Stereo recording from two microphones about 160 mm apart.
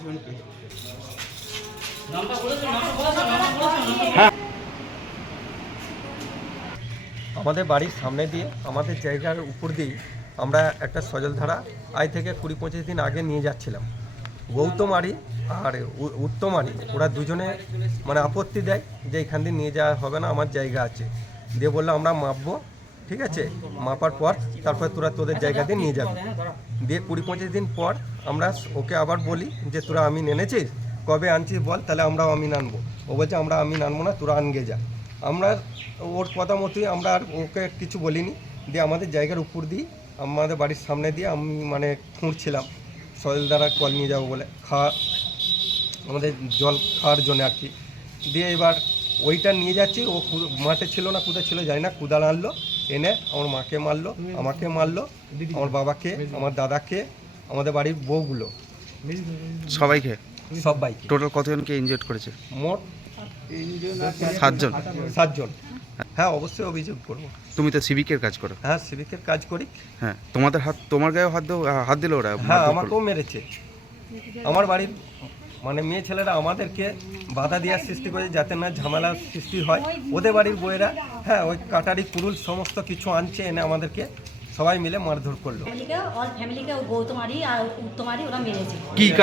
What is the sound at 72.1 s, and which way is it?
Speech, 15° right (ahead or behind).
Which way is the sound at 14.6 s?
5° left (ahead or behind).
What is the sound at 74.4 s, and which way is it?
A woman's voice, 15° left (ahead or behind).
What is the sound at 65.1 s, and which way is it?
A man's voice, 10° left (ahead or behind).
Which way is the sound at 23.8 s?
5° left (ahead or behind).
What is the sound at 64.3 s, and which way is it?
Speech, centre (ahead or behind).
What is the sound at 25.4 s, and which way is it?
Speech, 15° right (ahead or behind).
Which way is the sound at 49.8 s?
15° left (ahead or behind).